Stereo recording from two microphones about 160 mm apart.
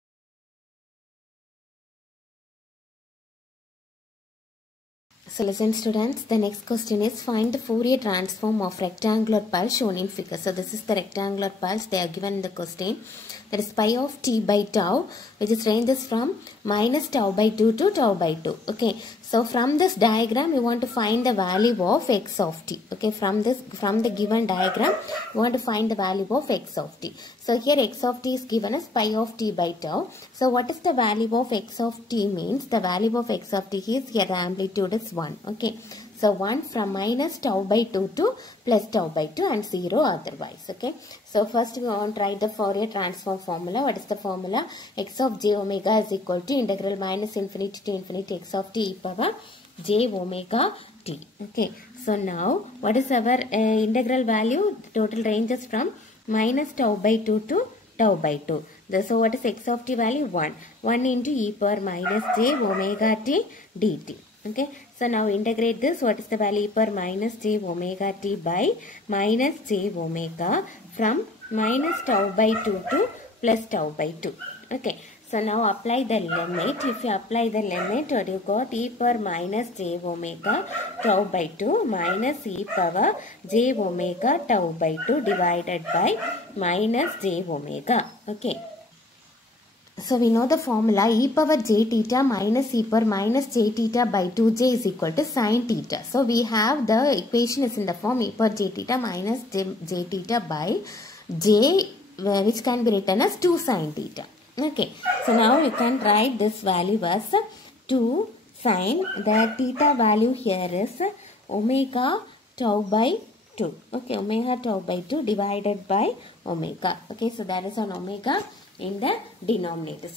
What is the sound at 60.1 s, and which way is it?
A woman's voice, 50° left (ahead or behind).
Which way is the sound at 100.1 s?
20° left (ahead or behind).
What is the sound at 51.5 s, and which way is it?
A woman's voice, 65° left (ahead or behind).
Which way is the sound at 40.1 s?
25° left (ahead or behind).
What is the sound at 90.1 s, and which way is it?
A woman's voice, 20° left (ahead or behind).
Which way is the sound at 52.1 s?
50° left (ahead or behind).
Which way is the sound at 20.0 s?
25° left (ahead or behind).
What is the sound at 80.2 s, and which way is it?
Speech, 45° left (ahead or behind).